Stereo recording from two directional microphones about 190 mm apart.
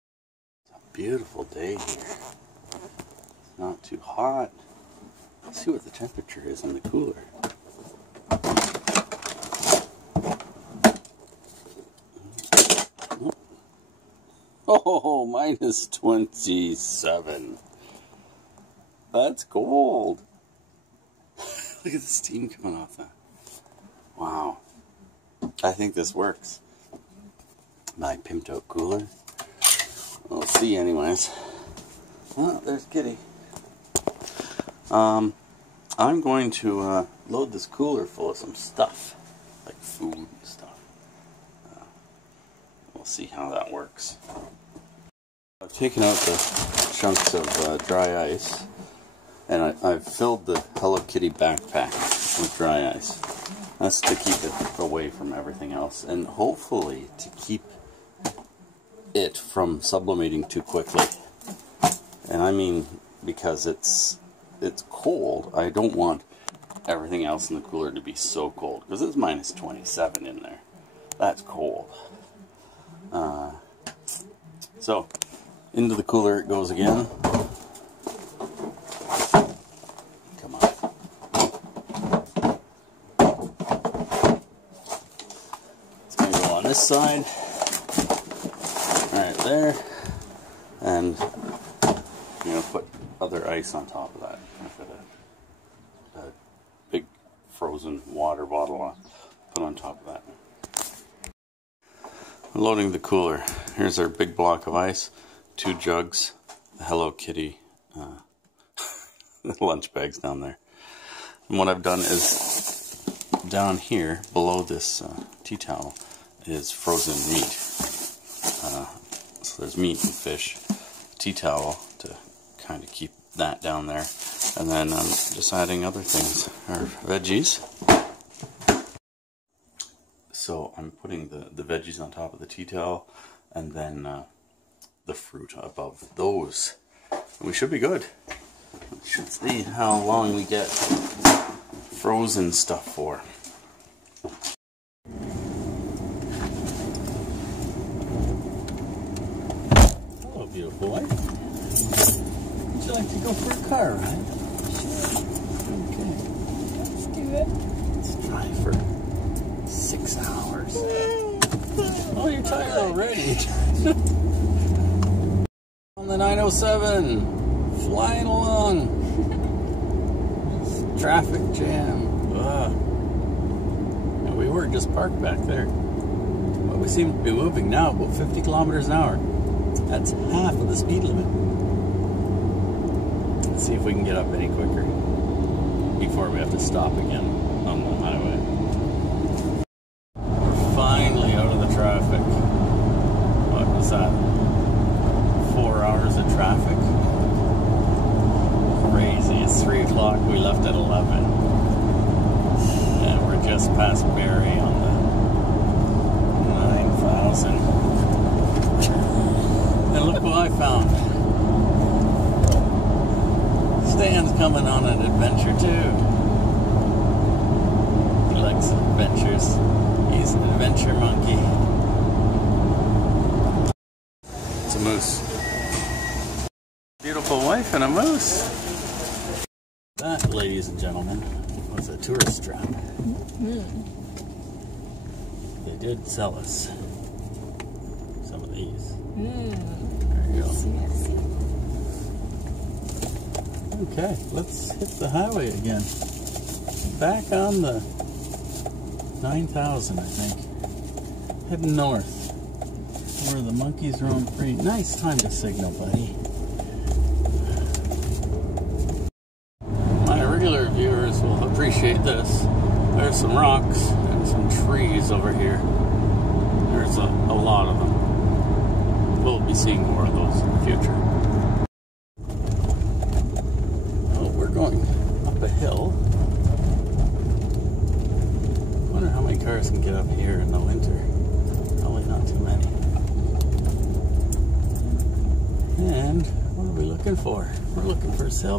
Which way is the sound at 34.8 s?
10° right (ahead or behind).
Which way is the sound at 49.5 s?
15° left (ahead or behind).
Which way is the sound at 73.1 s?
15° right (ahead or behind).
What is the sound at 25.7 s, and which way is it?
Speech, 55° right (ahead or behind).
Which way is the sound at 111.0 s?
5° right (ahead or behind).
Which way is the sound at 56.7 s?
15° left (ahead or behind).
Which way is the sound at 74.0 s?
15° right (ahead or behind).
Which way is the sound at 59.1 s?
25° left (ahead or behind).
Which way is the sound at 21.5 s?
55° right (ahead or behind).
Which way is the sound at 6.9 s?
65° right (ahead or behind).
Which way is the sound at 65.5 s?
25° left (ahead or behind).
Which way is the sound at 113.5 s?
5° left (ahead or behind).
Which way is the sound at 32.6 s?
25° right (ahead or behind).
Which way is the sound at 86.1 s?
40° left (ahead or behind).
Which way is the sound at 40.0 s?
Centre (ahead or behind).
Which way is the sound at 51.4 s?
45° left (ahead or behind).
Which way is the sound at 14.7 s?
30° right (ahead or behind).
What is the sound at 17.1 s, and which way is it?
Speech, 45° right (ahead or behind).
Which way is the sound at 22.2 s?
55° right (ahead or behind).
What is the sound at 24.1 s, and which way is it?
Speech, 10° right (ahead or behind).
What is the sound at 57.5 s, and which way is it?
Speech, 45° left (ahead or behind).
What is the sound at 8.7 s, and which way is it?
Typewriter, centre (ahead or behind).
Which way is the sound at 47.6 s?
15° left (ahead or behind).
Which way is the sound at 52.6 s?
25° left (ahead or behind).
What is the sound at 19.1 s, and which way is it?
Speech, 20° right (ahead or behind).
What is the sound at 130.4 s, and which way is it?
Speech, 10° left (ahead or behind).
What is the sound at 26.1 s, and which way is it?
Speech, 35° right (ahead or behind).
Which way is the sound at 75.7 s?
30° left (ahead or behind).